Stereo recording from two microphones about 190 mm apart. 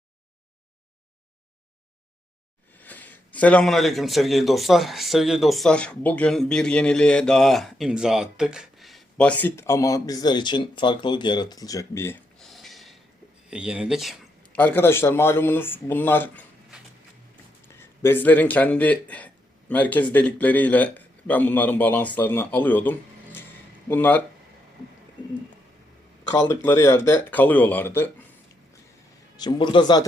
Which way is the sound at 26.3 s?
15° left (ahead or behind).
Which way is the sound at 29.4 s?
25° left (ahead or behind).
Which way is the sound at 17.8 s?
10° left (ahead or behind).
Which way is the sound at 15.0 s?
15° left (ahead or behind).